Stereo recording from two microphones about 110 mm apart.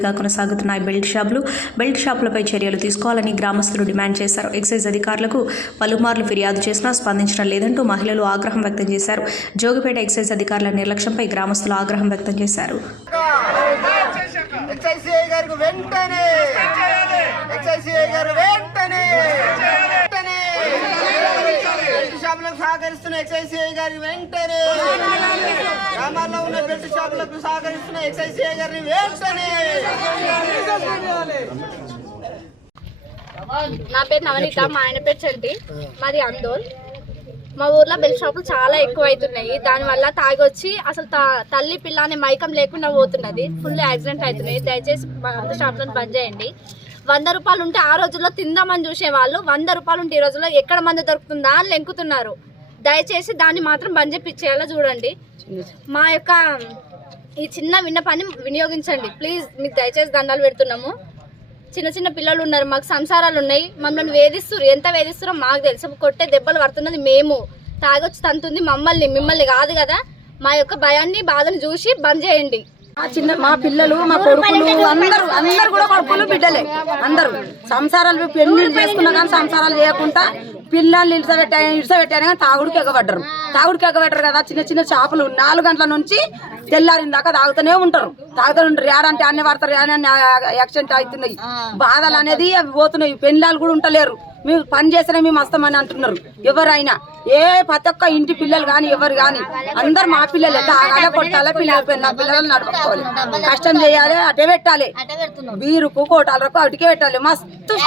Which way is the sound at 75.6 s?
45° left (ahead or behind).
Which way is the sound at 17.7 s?
40° left (ahead or behind).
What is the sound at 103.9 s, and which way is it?
Speech, 50° left (ahead or behind).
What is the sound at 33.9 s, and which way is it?
A woman's voice, 45° left (ahead or behind).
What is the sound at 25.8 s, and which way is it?
A man's voice, 5° left (ahead or behind).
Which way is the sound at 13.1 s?
50° left (ahead or behind).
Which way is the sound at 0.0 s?
20° left (ahead or behind).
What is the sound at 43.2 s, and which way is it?
A woman's voice, 45° left (ahead or behind).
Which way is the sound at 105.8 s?
40° left (ahead or behind).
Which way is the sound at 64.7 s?
55° left (ahead or behind).